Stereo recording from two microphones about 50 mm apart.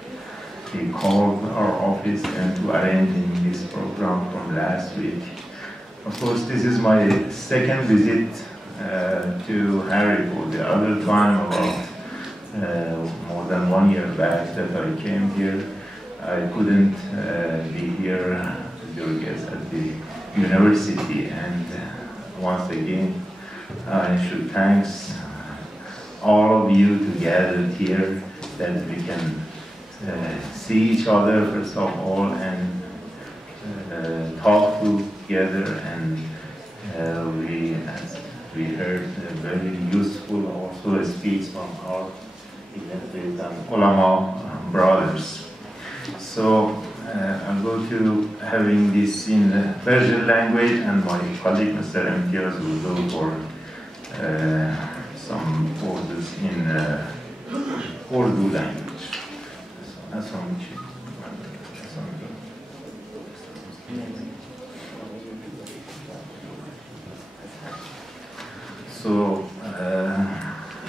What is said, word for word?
He called our office and to arranging this program from last week. Of course, this is my second visit uh, to Haribol. The other time, about uh, more than one year back that I came here, I couldn't uh, be here at the university, and once again I should thank all of you to gather here that we can uh, see each other first of all and uh, talk together, and uh, we, as we heard, a very useful also speech from our ulama brothers. So uh, I'll go to having this in the Persian language, and my colleague Mister Imtiaz will go for uh, some words in uh, Urdu language. So uh,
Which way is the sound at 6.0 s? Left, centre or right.
Centre.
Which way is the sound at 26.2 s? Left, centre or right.
Centre.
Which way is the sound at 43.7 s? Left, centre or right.
Centre.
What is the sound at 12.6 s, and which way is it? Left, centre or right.
A man's voice, centre.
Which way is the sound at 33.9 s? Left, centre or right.
Centre.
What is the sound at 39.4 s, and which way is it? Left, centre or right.
A man's voice, centre.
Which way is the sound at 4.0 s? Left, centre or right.
Centre.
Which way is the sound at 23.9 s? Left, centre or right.
Centre.